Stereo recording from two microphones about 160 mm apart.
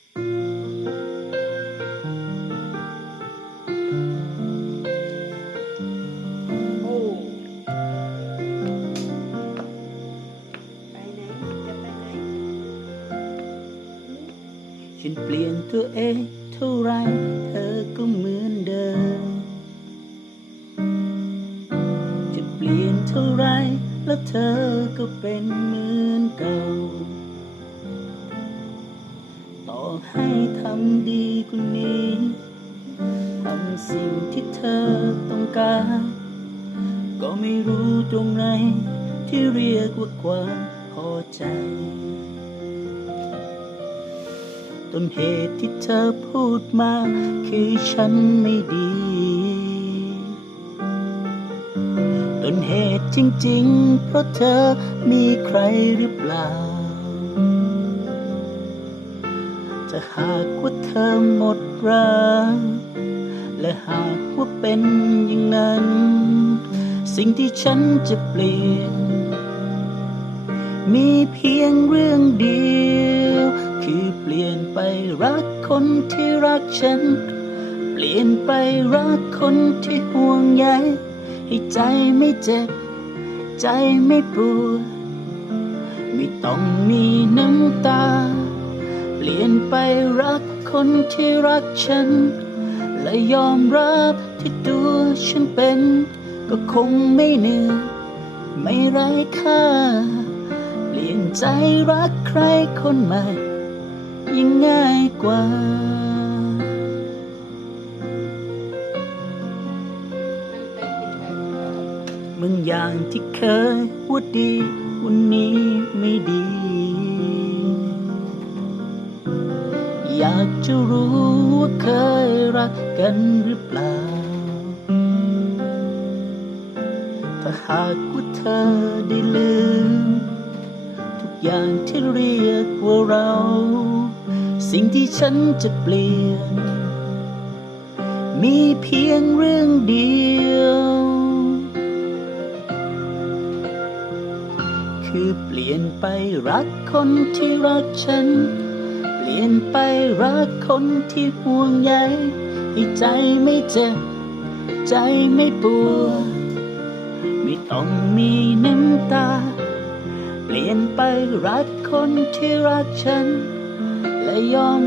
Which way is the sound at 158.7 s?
15° left (ahead or behind).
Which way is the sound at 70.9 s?
20° left (ahead or behind).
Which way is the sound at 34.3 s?
15° left (ahead or behind).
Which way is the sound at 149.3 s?
20° left (ahead or behind).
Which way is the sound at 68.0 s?
20° left (ahead or behind).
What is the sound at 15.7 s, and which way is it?
Music, 15° left (ahead or behind).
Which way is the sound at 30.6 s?
15° left (ahead or behind).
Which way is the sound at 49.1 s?
20° left (ahead or behind).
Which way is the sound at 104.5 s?
20° left (ahead or behind).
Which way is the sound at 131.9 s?
20° left (ahead or behind).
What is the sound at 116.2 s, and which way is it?
Music, 30° right (ahead or behind).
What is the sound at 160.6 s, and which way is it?
Music, 15° left (ahead or behind).